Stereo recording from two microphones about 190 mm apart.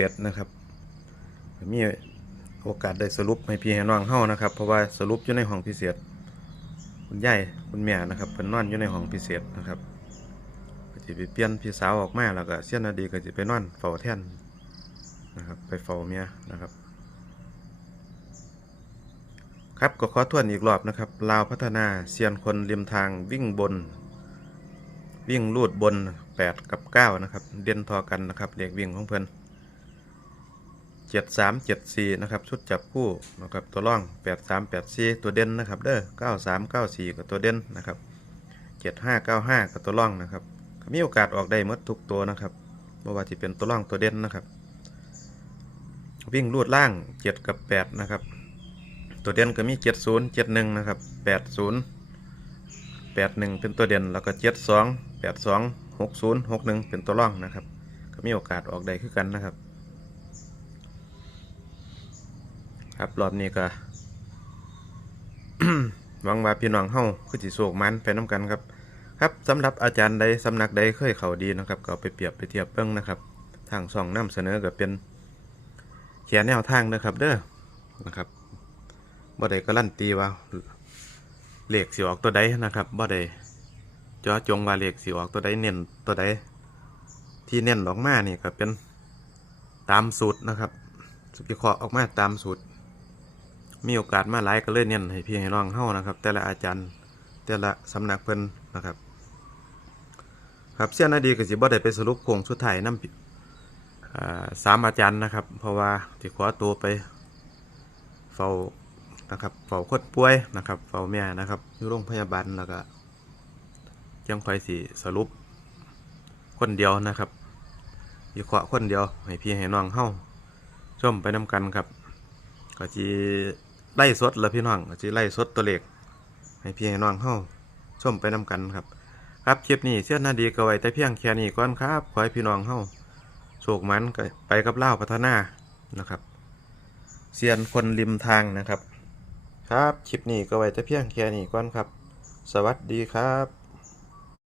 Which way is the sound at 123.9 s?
10° left (ahead or behind).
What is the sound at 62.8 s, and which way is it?
Speech, 10° left (ahead or behind).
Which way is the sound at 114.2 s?
10° left (ahead or behind).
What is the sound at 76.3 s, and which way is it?
A man's voice, 10° left (ahead or behind).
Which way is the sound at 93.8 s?
10° left (ahead or behind).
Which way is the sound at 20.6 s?
5° left (ahead or behind).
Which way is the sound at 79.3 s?
20° left (ahead or behind).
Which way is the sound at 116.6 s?
10° left (ahead or behind).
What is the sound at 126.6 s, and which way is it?
A man's voice, 15° left (ahead or behind).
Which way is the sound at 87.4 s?
15° left (ahead or behind).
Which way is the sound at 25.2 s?
5° left (ahead or behind).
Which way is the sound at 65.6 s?
5° left (ahead or behind).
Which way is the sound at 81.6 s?
15° left (ahead or behind).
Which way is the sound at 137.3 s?
10° left (ahead or behind).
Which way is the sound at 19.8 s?
5° left (ahead or behind).